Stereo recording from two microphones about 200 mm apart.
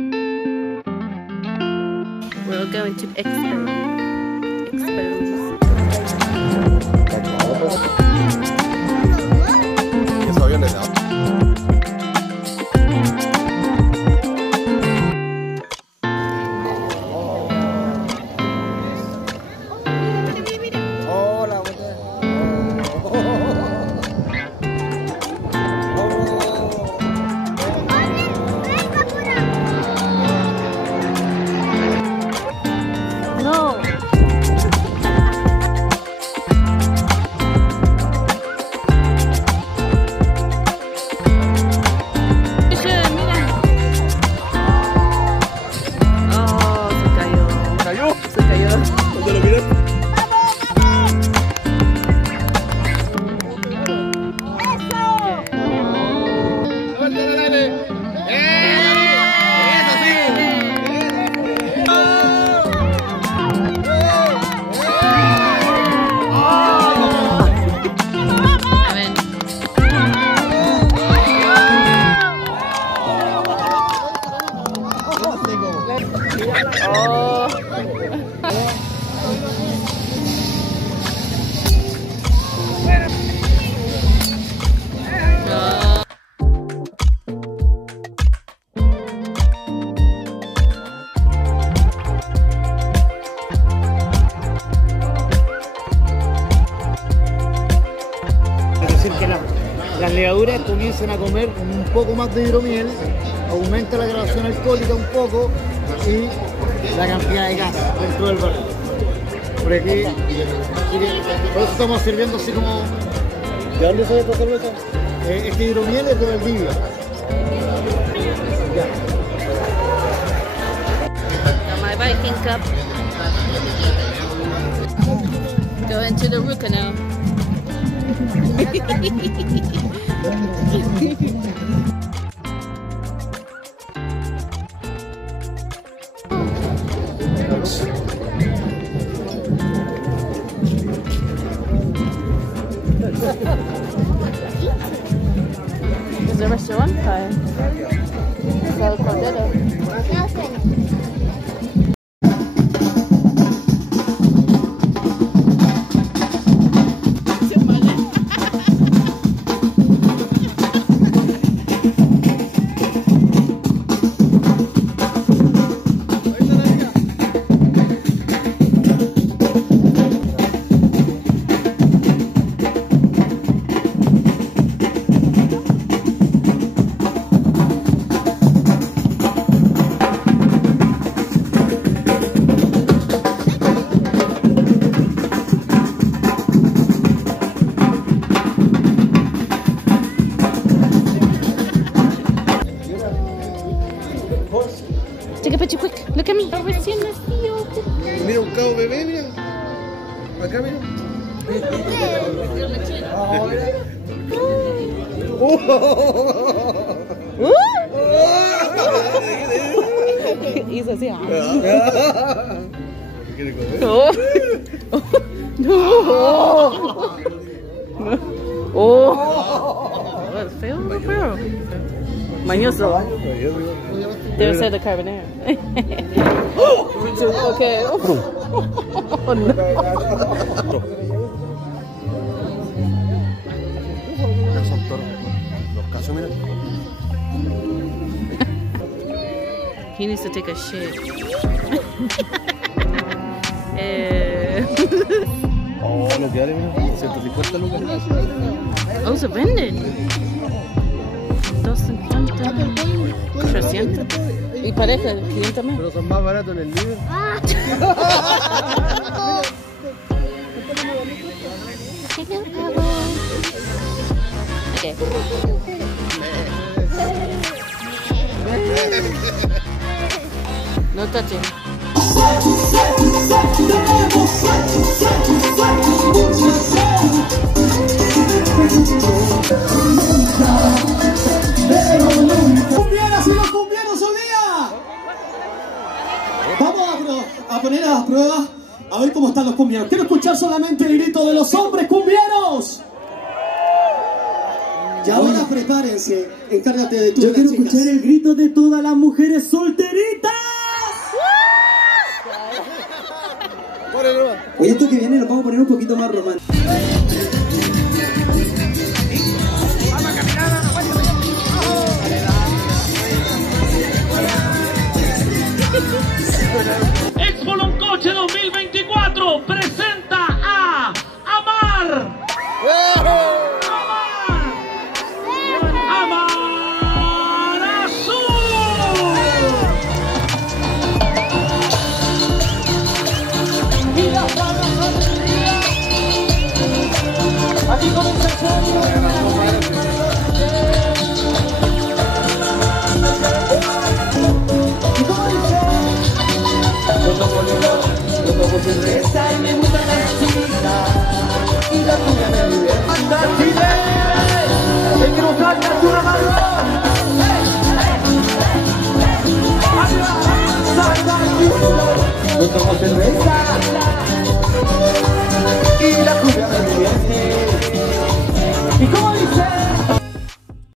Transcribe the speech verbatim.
We're going to expose. Expose. Yes, I'll get it out. Oh. Decir que la, las levaduras comiencen a comer un poco más de hidromiel, aumenta la graduación alcohólica un poco y la cantidad de gas dentro del barril. Por aquí, por eso estamos sirviendo así como... ¿De dónde sale esta cerveza? Eh, este hidromiel es de Valdivia. Ya. My Viking cup. Go into the Ruka now. Is the restaurant fine? So Cordero. Take a picture quick. Look at me. Mira un cabo bebé, mira. ý sao hả? Ủa? Ủa? Feo, feo. Mañoso. Debe ser de carbonara. Okay. Oh no. Son todos los casos, mira. He needs to take a shit. eh. Oh, lo que hay, mira. ciento cincuenta lucas. Oh, se venden. doscientos cincuenta. trescientos. Y pareja, quinientos mil. Pero son más baratos en el Líder. Okay. No touching. ¡Cumplieron, cumplieron su día! Vamos a, a poner a prueba a ver cómo están los cumbieros. Quiero escuchar solamente el grito de los hombres cumbieros. Y ahora prepárense, encárgate de tu. Yo quiero chicas. Escuchar el grito de todas las mujeres solteritas. Oye, esto que viene lo vamos a poner un poquito más romántico. Expo Loncoche dos mil veinticuatro presenta a Amar. Aquí comienza el show. ¿Y cómo dice? Cuando volvió, cuando volvió esta y me gusta la chica y la tuya me vive hasta Chile. El que nos salga es una mano. Arriba, salga el Chile. Yo tomo cerveza y la tuya me divierte. ¿Y cómo dice?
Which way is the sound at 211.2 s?
60° left (ahead or behind).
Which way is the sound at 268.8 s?
40° right (ahead or behind).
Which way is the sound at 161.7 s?
35° left (ahead or behind).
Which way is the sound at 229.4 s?
10° right (ahead or behind).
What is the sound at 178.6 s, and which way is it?
Music, 10° left (ahead or behind).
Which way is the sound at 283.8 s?
30° right (ahead or behind).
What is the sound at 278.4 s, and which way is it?
Music, 10° right (ahead or behind).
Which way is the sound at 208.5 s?
50° left (ahead or behind).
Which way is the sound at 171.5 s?
50° left (ahead or behind).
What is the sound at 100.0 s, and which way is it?
Speech, 5° left (ahead or behind).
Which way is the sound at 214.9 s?
25° left (ahead or behind).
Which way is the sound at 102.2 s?
Centre (ahead or behind).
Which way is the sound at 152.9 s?
15° left (ahead or behind).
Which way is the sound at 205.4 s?
50° left (ahead or behind).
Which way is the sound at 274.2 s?
25° right (ahead or behind).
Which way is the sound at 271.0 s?
Centre (ahead or behind).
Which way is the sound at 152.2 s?
20° left (ahead or behind).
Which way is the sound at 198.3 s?
55° left (ahead or behind).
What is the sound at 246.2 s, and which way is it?
Speech, 50° left (ahead or behind).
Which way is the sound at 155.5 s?
10° left (ahead or behind).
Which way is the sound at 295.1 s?
45° right (ahead or behind).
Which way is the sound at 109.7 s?
10° left (ahead or behind).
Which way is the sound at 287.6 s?
35° right (ahead or behind).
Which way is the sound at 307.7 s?
60° left (ahead or behind).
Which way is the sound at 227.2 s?
20° left (ahead or behind).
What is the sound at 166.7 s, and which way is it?
Music, 55° left (ahead or behind).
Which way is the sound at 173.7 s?
40° left (ahead or behind).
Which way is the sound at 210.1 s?
30° left (ahead or behind).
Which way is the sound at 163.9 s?
15° left (ahead or behind).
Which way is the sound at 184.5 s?
10° right (ahead or behind).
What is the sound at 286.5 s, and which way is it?
Chatter, 35° right (ahead or behind).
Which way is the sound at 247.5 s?
55° left (ahead or behind).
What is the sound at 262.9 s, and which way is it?
Music, centre (ahead or behind).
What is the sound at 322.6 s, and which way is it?
Music, 25° right (ahead or behind).